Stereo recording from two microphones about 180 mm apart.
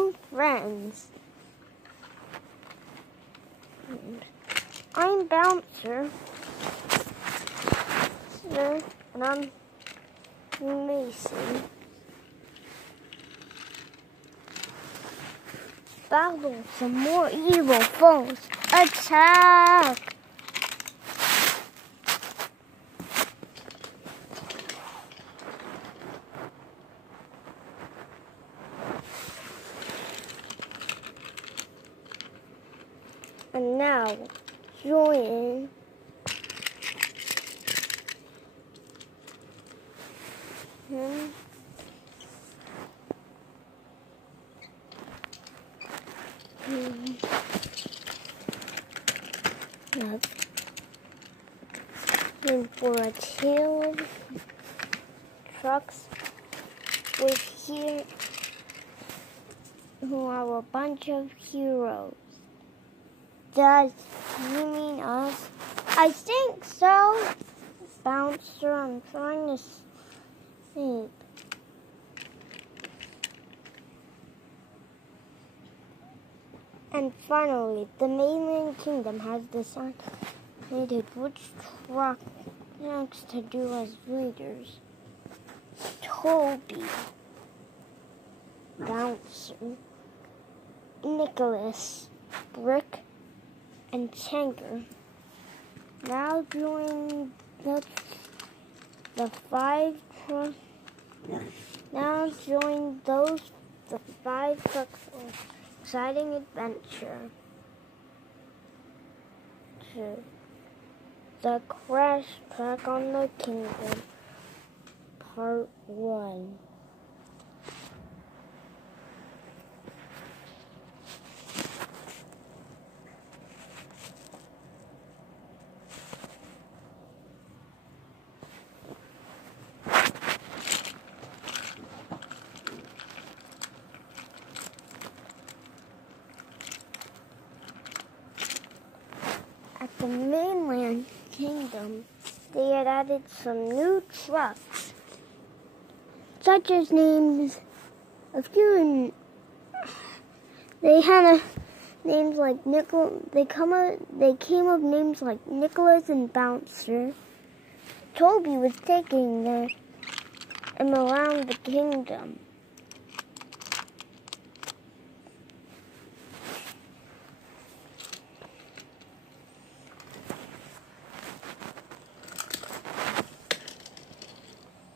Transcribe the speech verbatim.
friends. I'm Bouncer, and I'm Mason. Battle some more evil foes. Attack! And now, join him. Hmm. Let's in for a tail of trucks with here who are a bunch of heroes. Does you mean us? I think so. Bouncer, I'm trying to think. And finally, the mainland kingdom has decided which trucks to do as leaders. Toby, Bouncer, Nicholas, Brick, and Tanker. Now join the, the five trucks. Now join those the five trucks for exciting adventure. To the Crash Track on the Kingdom, Part One. At the mainland kingdom, they had added some new trucks, such as names a few. They had a, names like Nickel. They come up. They came up names like Nicholas and Bouncer. Toby was taking them around the kingdom.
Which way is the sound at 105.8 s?
5° right (ahead or behind).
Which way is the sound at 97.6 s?
5° right (ahead or behind).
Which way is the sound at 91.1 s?
5° right (ahead or behind).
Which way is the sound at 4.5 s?
5° right (ahead or behind).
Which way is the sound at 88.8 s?
Centre (ahead or behind).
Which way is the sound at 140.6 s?
Centre (ahead or behind).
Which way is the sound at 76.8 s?
10° right (ahead or behind).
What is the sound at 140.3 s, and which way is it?
Cat, 10° right (ahead or behind).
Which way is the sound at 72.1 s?
35° left (ahead or behind).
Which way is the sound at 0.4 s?
20° left (ahead or behind).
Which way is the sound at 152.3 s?
10° right (ahead or behind).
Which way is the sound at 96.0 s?
10° right (ahead or behind).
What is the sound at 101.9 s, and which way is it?
A woman's voice, centre (ahead or behind).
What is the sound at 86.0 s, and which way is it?
A child's voice, centre (ahead or behind).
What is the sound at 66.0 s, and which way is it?
A child's voice, centre (ahead or behind).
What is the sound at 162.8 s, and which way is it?
Computer keyboard, 25° left (ahead or behind).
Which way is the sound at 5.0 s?
15° left (ahead or behind).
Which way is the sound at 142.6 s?
Centre (ahead or behind).